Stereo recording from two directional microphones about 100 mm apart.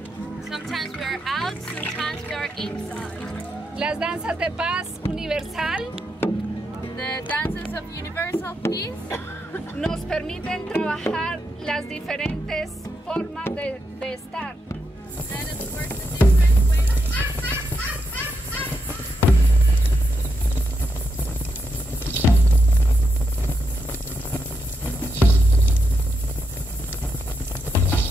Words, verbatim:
Sometimes we are out, sometimes we are inside. Las danzas de paz universal, the dances of universal peace, nos permiten trabajar las diferentes formas de, de estar. Let us work the different ways.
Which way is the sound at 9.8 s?
5° left (ahead or behind).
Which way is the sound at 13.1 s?
10° left (ahead or behind).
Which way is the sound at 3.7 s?
10° right (ahead or behind).